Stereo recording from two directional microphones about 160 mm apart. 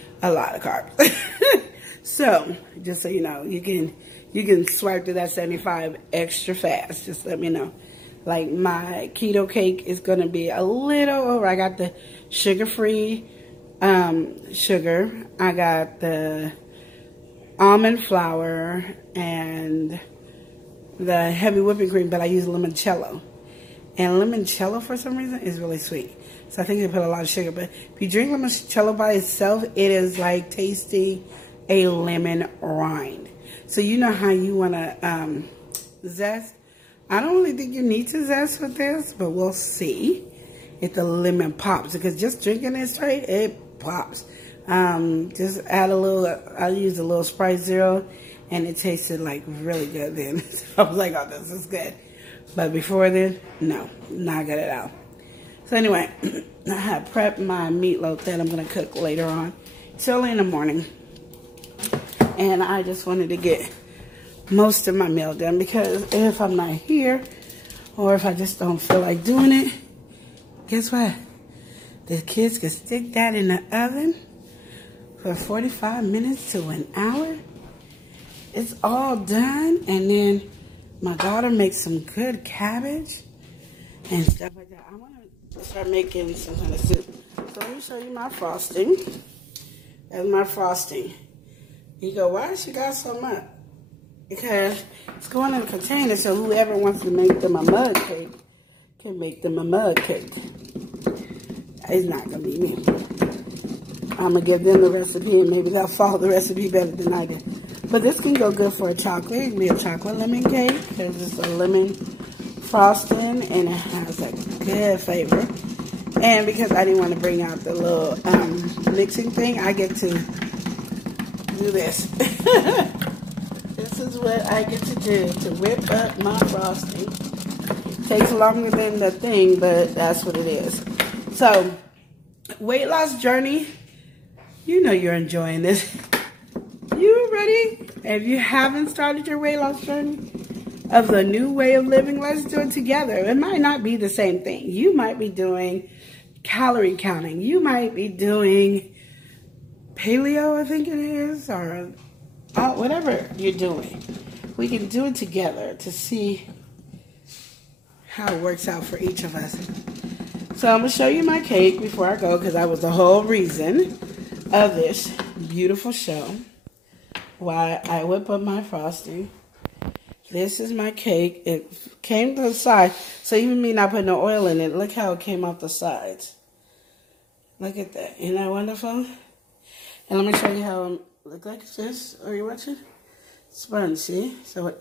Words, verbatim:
a lot of carbs. So, just so you know, you can you can swipe to that seventy-five extra fast. Just let me know. Like, my keto cake is going to be a little over. I got the sugar-free um, sugar. I got the almond flour and the heavy whipping cream, but I use limoncello. And limoncello, for some reason, is really sweet. So I think they put a lot of sugar. But if you drink limoncello by itself, it is like tasting a lemon rind. So you know how you want to um, zest. I don't really think you need to zest with this, but we'll see if the lemon pops. Because just drinking it straight, it pops. Um, just add a little, I used a little Sprite Zero, and it tasted like really good then. So I was like, oh, this is good. But before then, no, not good at all. So anyway, I have prepped my meatloaf that I'm going to cook later on. It's early in the morning. And I just wanted to get most of my meal done, because if I'm not here, or if I just don't feel like doing it, guess what? The kids can stick that in the oven for forty-five minutes to an hour. It's all done. And then my daughter makes some good cabbage and stuff like that. I want to start making some kind of soup. So let me show you my frosting. That's my frosting. You go, why she got so much? Because it's going in a container, so whoever wants to make them a mug cake can make them a mug cake. It's not going to be me. I'm going to give them the recipe, and maybe they'll follow the recipe better than I did. But this can go good for a chocolate. It can be a chocolate lemon cake, because it's a lemon frosting, and it has a good flavor. And because I didn't want to bring out the little um, mixing thing, I get to do this. This is what I get to do, to whip up my frosting. It takes longer than the thing, but that's what it is. So, weight loss journey, you know you're enjoying this. You ready? If you haven't started your weight loss journey of the new way of living, let's do it together. It might not be the same thing. You might be doing calorie counting. You might be doing paleo, I think it is, or uh, whatever you're doing. We can do it together to see how it works out for each of us. So I'm going to show you my cake before I go, because that was the whole reason of this beautiful show. Why I whip up my frosting. This is my cake. It came to the side, so even me not putting no oil in it, look how it came off the sides. Look at that. Isn't that wonderful? And let me show you how it looks like this. Are you watching? Sponge, see? So it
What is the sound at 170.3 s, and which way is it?
Speech, 20° left (ahead or behind).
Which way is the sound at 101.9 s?
15° left (ahead or behind).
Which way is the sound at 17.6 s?
10° left (ahead or behind).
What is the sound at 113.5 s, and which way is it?
Speech, 20° left (ahead or behind).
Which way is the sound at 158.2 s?
25° left (ahead or behind).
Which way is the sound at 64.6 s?
15° left (ahead or behind).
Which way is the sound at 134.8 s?
5° left (ahead or behind).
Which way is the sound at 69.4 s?
25° left (ahead or behind).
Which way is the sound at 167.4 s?
30° left (ahead or behind).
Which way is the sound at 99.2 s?
25° left (ahead or behind).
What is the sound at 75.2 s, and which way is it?
Speech, 20° left (ahead or behind).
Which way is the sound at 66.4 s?
15° left (ahead or behind).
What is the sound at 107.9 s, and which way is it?
Speech, 20° left (ahead or behind).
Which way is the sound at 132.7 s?
10° left (ahead or behind).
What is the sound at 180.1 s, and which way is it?
Speech, 35° left (ahead or behind).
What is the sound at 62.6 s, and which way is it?
Speech, 10° left (ahead or behind).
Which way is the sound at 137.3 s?
5° left (ahead or behind).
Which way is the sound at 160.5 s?
20° left (ahead or behind).